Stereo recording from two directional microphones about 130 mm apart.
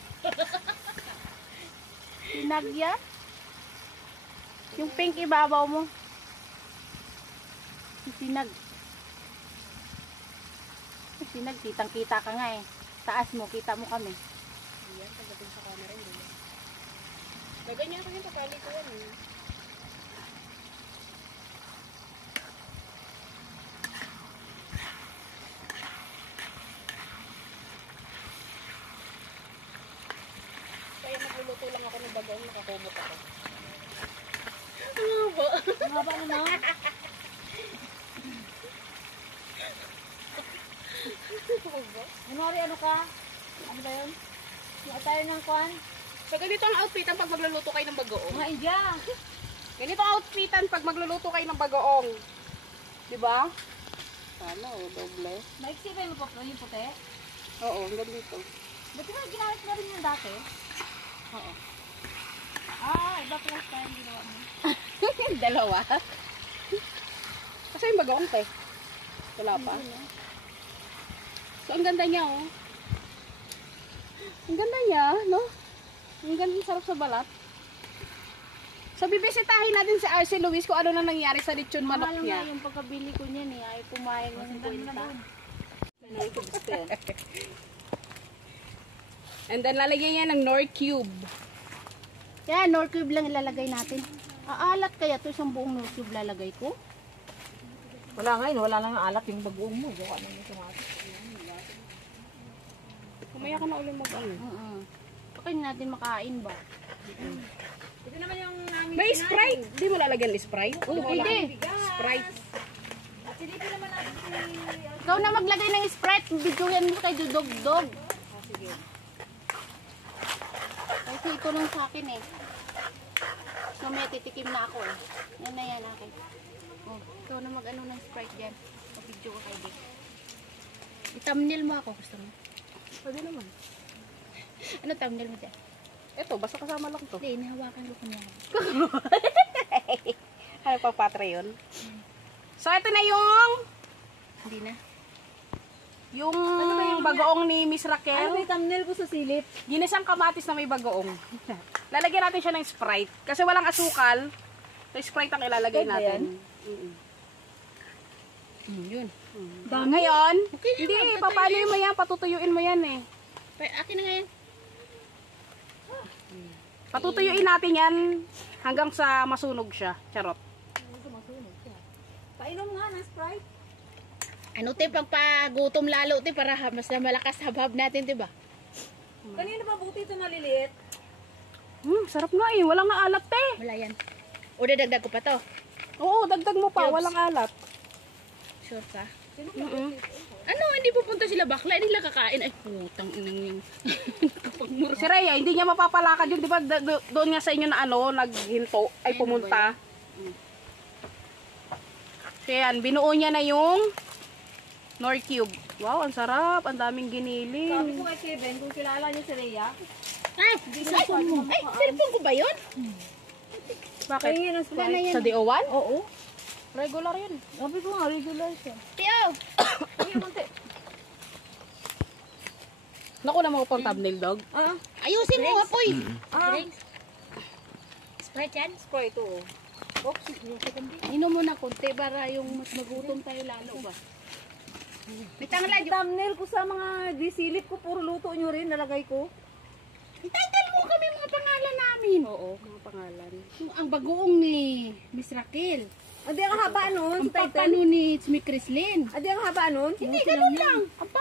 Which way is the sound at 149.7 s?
20° right (ahead or behind).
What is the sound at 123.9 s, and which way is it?
Speech, 45° right (ahead or behind).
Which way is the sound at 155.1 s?
15° right (ahead or behind).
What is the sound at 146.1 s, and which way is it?
Speech, 25° right (ahead or behind).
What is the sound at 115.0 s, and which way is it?
Speech, 25° left (ahead or behind).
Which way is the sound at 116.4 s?
10° right (ahead or behind).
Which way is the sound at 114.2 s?
10° right (ahead or behind).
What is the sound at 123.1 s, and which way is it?
Stir, 25° right (ahead or behind).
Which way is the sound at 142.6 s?
25° right (ahead or behind).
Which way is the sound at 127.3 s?
90° right.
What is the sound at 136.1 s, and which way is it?
Speech, 25° right (ahead or behind).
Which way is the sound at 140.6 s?
15° right (ahead or behind).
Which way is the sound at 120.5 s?
20° right (ahead or behind).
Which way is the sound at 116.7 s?
35° right (ahead or behind).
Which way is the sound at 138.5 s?
15° right (ahead or behind).